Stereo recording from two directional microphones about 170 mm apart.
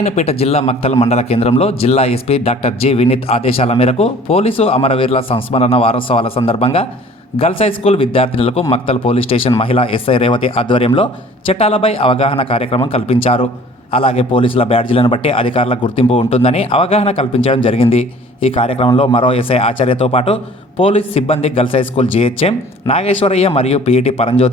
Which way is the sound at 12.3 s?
30° left (ahead or behind).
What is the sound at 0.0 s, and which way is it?
A man's voice, 40° left (ahead or behind).